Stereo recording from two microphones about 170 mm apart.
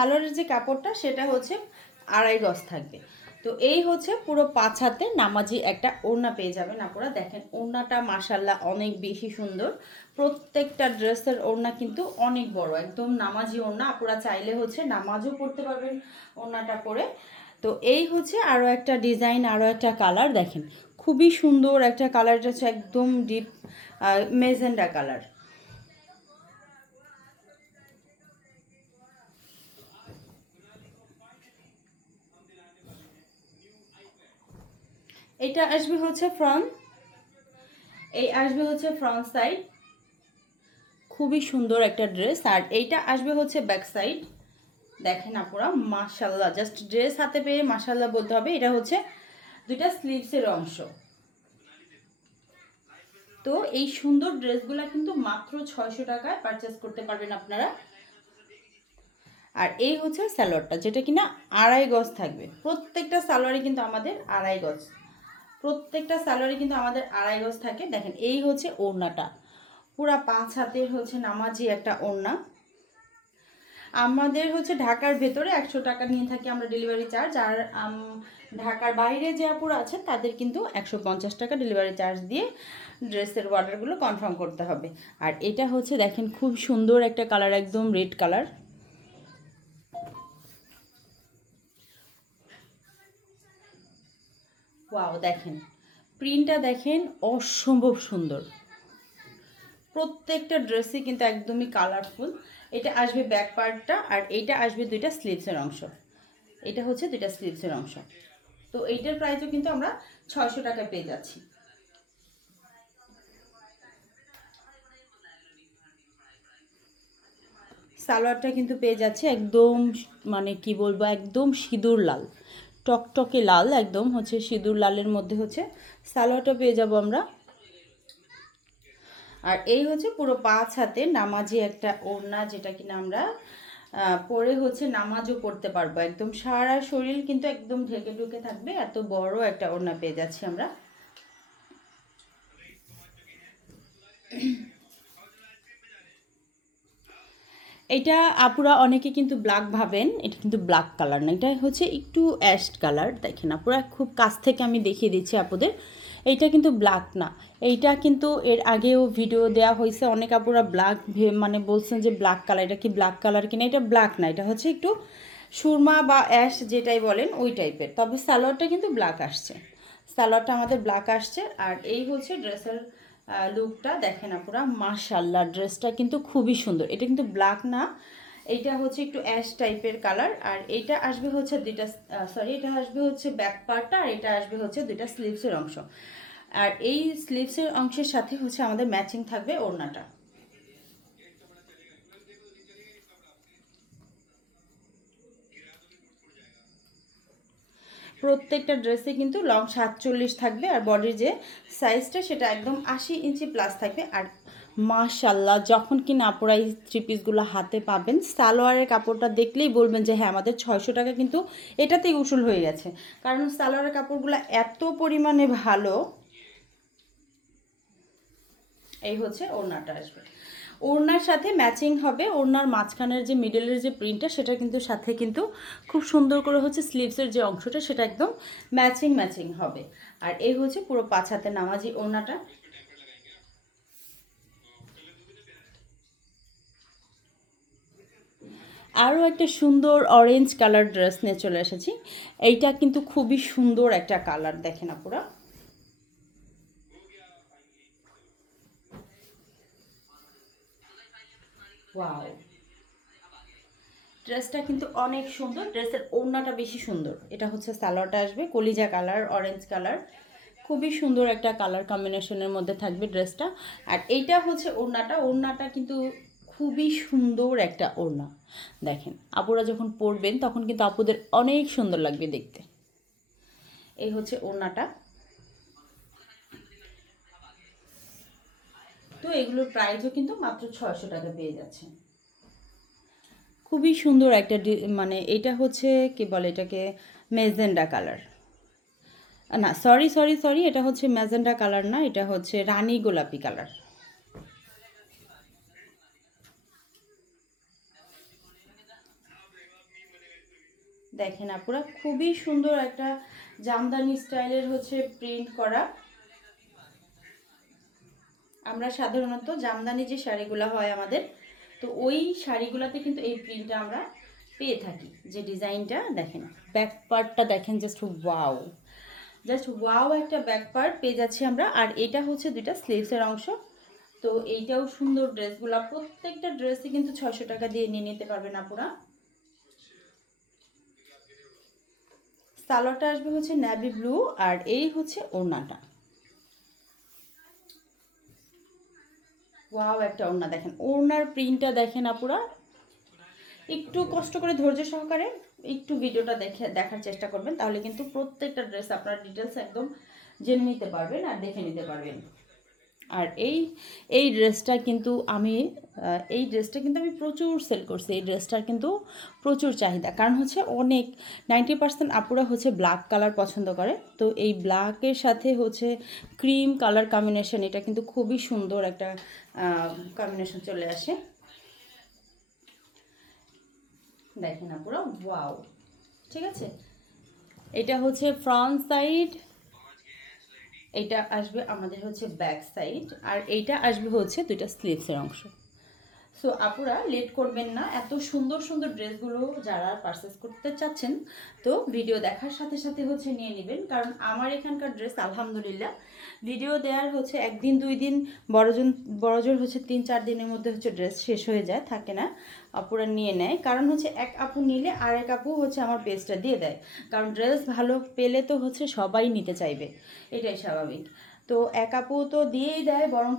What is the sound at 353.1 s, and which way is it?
Speech, 35° left (ahead or behind).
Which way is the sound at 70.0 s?
50° left (ahead or behind).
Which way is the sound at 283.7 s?
45° left (ahead or behind).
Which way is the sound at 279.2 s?
60° left (ahead or behind).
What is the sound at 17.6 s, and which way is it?
A woman's voice, 40° left (ahead or behind).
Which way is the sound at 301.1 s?
45° left (ahead or behind).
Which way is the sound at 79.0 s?
35° left (ahead or behind).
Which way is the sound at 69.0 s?
35° left (ahead or behind).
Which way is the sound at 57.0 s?
50° left (ahead or behind).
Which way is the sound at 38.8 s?
60° left (ahead or behind).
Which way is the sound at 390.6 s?
60° left (ahead or behind).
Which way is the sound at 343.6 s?
50° left (ahead or behind).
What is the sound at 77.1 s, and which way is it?
A woman's voice, 60° left (ahead or behind).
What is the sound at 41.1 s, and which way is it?
A woman's voice, 45° left (ahead or behind).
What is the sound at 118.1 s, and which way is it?
Speech, 50° left (ahead or behind).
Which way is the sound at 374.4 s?
65° left (ahead or behind).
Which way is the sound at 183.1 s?
60° left (ahead or behind).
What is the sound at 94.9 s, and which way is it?
A woman's voice, 60° left (ahead or behind).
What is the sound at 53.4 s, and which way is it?
A woman's voice, 50° left (ahead or behind).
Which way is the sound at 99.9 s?
50° left (ahead or behind).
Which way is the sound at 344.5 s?
40° left (ahead or behind).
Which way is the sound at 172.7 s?
65° left (ahead or behind).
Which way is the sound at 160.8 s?
35° left (ahead or behind).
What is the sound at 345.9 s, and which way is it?
Speech, 50° left (ahead or behind).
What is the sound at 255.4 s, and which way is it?
Speech, 25° right (ahead or behind).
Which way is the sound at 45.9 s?
55° left (ahead or behind).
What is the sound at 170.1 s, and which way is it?
Speech, 25° left (ahead or behind).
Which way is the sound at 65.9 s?
55° left (ahead or behind).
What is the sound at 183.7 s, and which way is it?
A woman's voice, 55° left (ahead or behind).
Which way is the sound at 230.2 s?
55° left (ahead or behind).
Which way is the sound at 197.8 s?
40° left (ahead or behind).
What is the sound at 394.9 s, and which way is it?
Speech, 45° left (ahead or behind).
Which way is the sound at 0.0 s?
35° left (ahead or behind).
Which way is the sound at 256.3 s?
35° left (ahead or behind).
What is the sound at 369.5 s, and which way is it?
Speech, 50° left (ahead or behind).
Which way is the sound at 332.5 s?
45° left (ahead or behind).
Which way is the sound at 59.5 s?
45° left (ahead or behind).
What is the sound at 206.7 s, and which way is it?
A woman's voice, 30° left (ahead or behind).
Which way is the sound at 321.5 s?
45° left (ahead or behind).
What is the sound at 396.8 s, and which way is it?
Speech, 35° left (ahead or behind).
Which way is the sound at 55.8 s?
60° left (ahead or behind).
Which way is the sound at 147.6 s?
35° left (ahead or behind).